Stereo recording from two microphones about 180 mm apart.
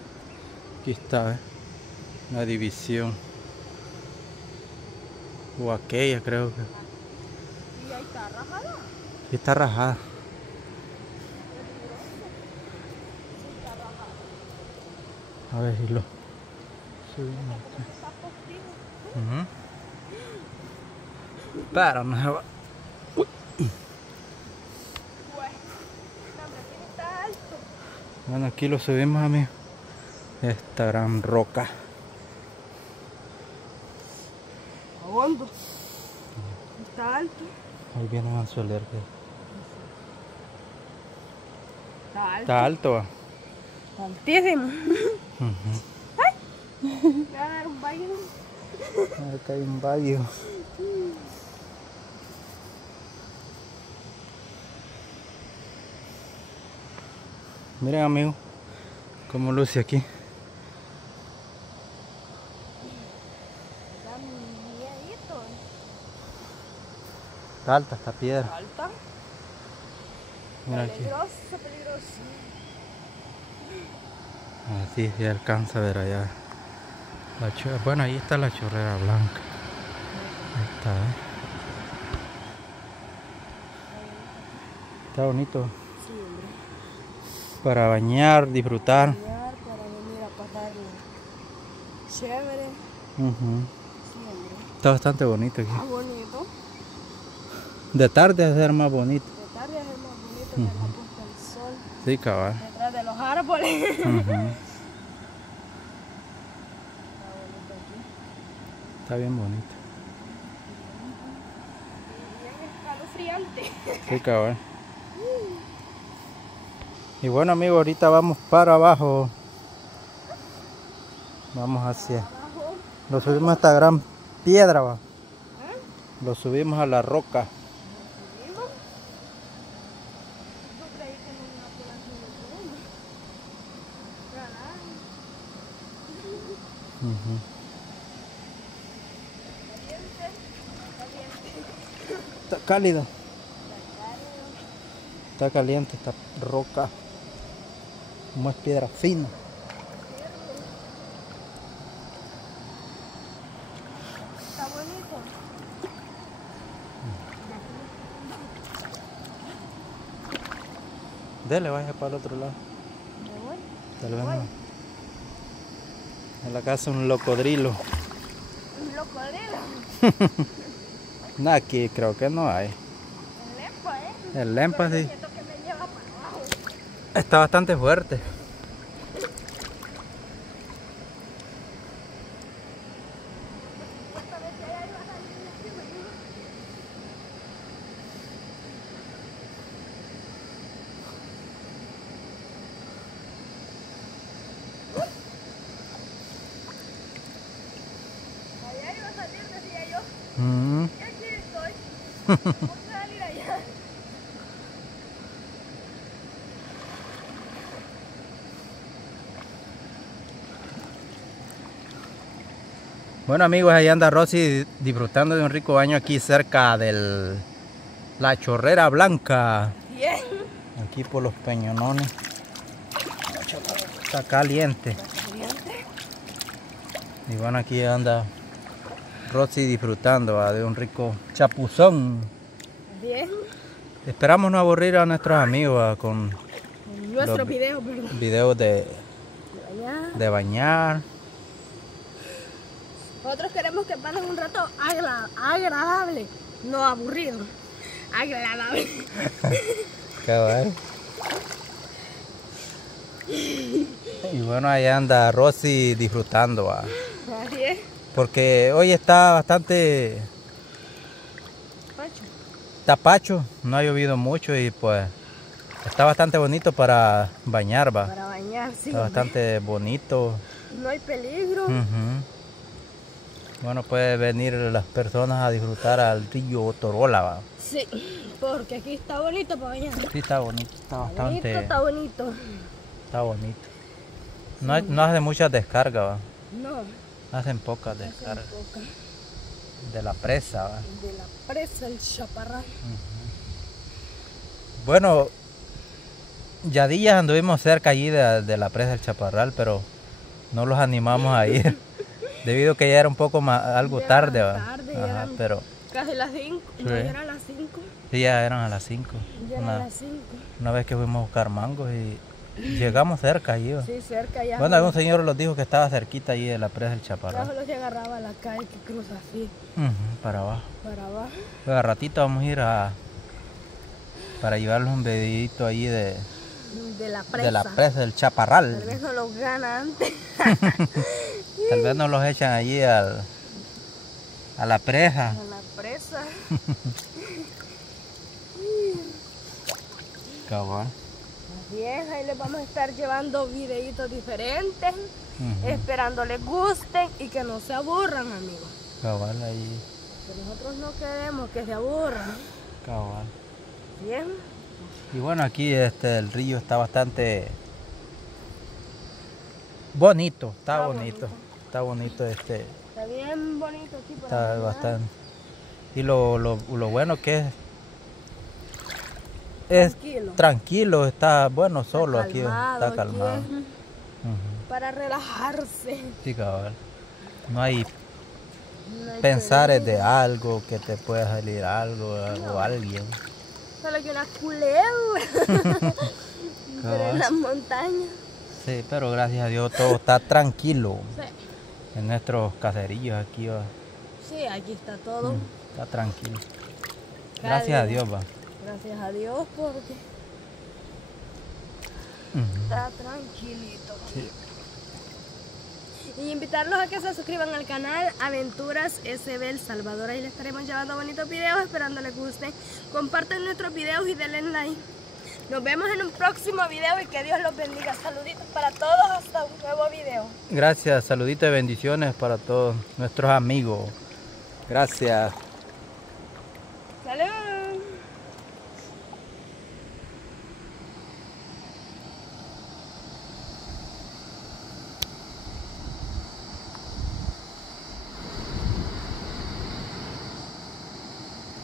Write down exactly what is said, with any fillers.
Aquí está, ¿eh? La división. O aquella, creo que. ¿Y ahí está rajada? Aquí está rajada. A ver si lo subimos. Uh-huh. Pero no se va. Uy. Bueno, aquí lo subimos, amigos. Esta gran roca. Hondo. Está alto. Ahí viene a soler. Está alto. Está alto, va. Altísimo. Uh-huh. ¡Ay! Me va a dar un baño. Acá hay un baño. Miren, amigos, cómo luce aquí. Está alta esta piedra. Alta. Mira aquí. Peligroso, peligroso. Así se alcanza a ver allá. La chorrera. Bueno, ahí está la chorrera blanca. Ahí está, ¿eh? Está bonito. Sí, hombre. Para bañar, disfrutar. Para bañar, para venir a pasarlo chévere. Uh-huh. Sí, hombre. Está bastante bonito aquí. Está bonito. De tarde es ser más bonito. De tarde es ser más bonito, uh-huh. Que la puesta del sol. Sí, cabal. Detrás de los árboles. Uh-huh. Está bien bonito. Y bien escalofriante. Sí, cabal. Y bueno, amigos, ahorita vamos para abajo. Vamos hacia. Lo subimos a esta gran piedra, va. ¿Eh? Lo subimos a la roca. Uh-huh. Está cálido. Está caliente esta roca. Como es piedra fina. Está bonito. Dele, vaya para el otro lado. ¿Me voy? Tal vez no. En la casa un locodrilo. ¿Un locodrilo? Nada, aquí creo que no hay. El lempa, ¿eh? El lempa, sí. Que me lleva para abajo. Está bastante fuerte. Mm. Y aquí estoy. Vamos a salir allá. Bueno, amigos, ahí anda Rosy disfrutando de un rico baño aquí cerca de la Chorrera Blanca. Bien. Aquí por los peñonones. Está caliente. ¿Está caliente? Y bueno, aquí anda Rosy disfrutando, ¿va? De un rico chapuzón. Diez. Esperamos no aburrir a nuestros amigos con nuestros videos, videos de, de bañar. de bañar. Nosotros queremos que pasen un rato agra agradable, no aburrido. Agradable. Qué bueno. Y bueno, ahí anda Rosy disfrutando. ¿Va? Así es. Porque hoy está bastante pacho. Está pacho, no ha llovido mucho y pues está bastante bonito para bañar, va. Para bañar, sí. Está bastante bonito. No hay peligro. Uh-huh. Bueno, puede venir las personas a disfrutar al río Torola, va. Sí, porque aquí está bonito para bañar. Sí, está bonito, está bastante. Bonito, está bonito. Está bonito. No, hay, no hace muchas descargas, va. No. Hacen pocas descargas. Hacen poca. De la presa, va. De la presa, el Chaparral. Uh-huh. Bueno, ya días anduvimos cerca allí de, de la presa del Chaparral, pero no los animamos a ir. Debido a que ya era un poco más, algo ya tarde, va. Tarde, Ajá, eran pero casi las cinco, sí. No, ya eran las cinco. Sí, ya eran a las cinco. Ya una, eran las cinco. Una vez que fuimos a buscar mangos y llegamos cerca allí, va. Sí, cerca ya. Bueno, algún señor nos dijo que estaba cerquita allí de la presa del Chaparral. Ya solo se agarraba a la calle que cruza así. Uh-huh, para abajo. Para abajo. Pues a ratito vamos a ir a para llevarles un videito ahí de de la presa. De la presa del Chaparral. Tal vez no los gana antes. Tal vez nos los echan allí al, a la presa. A la presa. Cabal. Así es, ahí les vamos a estar llevando videitos diferentes, uh-huh. Esperando les gusten y que no se aburran, amigos. Cabal, ahí. Que nosotros no queremos que se aburran. Cabal. Bien. Y bueno, aquí este el río está bastante bonito, está, está bonito. bonito. Está bonito este. Está bien bonito aquí para Está bañar. bastante. Y lo, lo, lo bueno que es es tranquilo, tranquilo está bueno solo está calmado, aquí, está calmado. Aquí uh-huh. Para relajarse. Sí, cabal. No hay, no hay pensares de algo, que te pueda salir algo no. o alguien. Solo que una culebra. Pero en las montañas. Sí, pero gracias a Dios todo está tranquilo. Sí. En nuestros caserillos aquí va. Sí, aquí está todo. Mm, está tranquilo. Gracias a Dios va. Gracias a Dios porque uh-huh. Está tranquilito. Sí. Y invitarlos a que se suscriban al canal Aventuras S B El Salvador. Ahí les estaremos llevando bonitos videos, esperando les gusten. Compartan nuestros videos y denle like. Nos vemos en un próximo video y que Dios los bendiga. Saluditos para todos, hasta un nuevo video. Gracias, saluditos y bendiciones para todos nuestros amigos. Gracias. Salud.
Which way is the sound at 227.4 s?
10° left (ahead or behind).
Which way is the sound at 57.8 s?
10° right (ahead or behind).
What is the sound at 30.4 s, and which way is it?
Speech, 10° left (ahead or behind).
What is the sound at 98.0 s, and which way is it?
Speech, 35° right (ahead or behind).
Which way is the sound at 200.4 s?
20° left (ahead or behind).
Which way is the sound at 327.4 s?
20° left (ahead or behind).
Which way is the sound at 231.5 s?
30° right (ahead or behind).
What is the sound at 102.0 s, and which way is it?
Speech, 5° right (ahead or behind).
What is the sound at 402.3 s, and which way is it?
Speech, 5° left (ahead or behind).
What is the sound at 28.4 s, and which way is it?
Speech, 5° right (ahead or behind).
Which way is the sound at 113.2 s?
30° right (ahead or behind).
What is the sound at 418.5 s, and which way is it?
Speech, centre (ahead or behind).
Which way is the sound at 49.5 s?
15° right (ahead or behind).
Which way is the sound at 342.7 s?
5° right (ahead or behind).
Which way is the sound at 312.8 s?
15° left (ahead or behind).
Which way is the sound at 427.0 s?
5° left (ahead or behind).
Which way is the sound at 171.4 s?
15° left (ahead or behind).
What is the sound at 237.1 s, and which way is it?
Speech, 25° left (ahead or behind).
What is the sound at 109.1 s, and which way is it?
Speech, 5° right (ahead or behind).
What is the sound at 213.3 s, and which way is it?
Speech, 5° right (ahead or behind).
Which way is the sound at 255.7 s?
20° left (ahead or behind).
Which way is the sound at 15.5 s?
25° left (ahead or behind).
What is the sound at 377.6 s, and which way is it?
Speech, 5° left (ahead or behind).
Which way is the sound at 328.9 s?
5° left (ahead or behind).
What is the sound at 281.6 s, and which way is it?
Speech, 10° left (ahead or behind).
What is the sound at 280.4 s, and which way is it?
Speech, 20° right (ahead or behind).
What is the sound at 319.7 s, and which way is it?
Speech, 5° left (ahead or behind).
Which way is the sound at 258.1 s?
15° left (ahead or behind).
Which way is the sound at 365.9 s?
10° left (ahead or behind).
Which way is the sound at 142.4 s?
25° left (ahead or behind).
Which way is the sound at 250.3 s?
25° left (ahead or behind).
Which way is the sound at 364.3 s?
15° left (ahead or behind).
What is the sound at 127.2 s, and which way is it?
Speech, 5° left (ahead or behind).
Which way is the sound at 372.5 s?
Centre (ahead or behind).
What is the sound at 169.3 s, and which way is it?
Speech, 5° left (ahead or behind).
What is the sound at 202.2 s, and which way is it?
Speech, 20° left (ahead or behind).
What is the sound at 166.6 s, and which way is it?
Speech, centre (ahead or behind).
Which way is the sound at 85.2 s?
20° right (ahead or behind).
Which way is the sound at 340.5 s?
Centre (ahead or behind).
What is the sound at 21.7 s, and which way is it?
Speech, 5° right (ahead or behind).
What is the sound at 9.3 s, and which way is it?
A man's voice, 20° right (ahead or behind).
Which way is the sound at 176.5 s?
Centre (ahead or behind).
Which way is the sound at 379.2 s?
10° left (ahead or behind).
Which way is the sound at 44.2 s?
Centre (ahead or behind).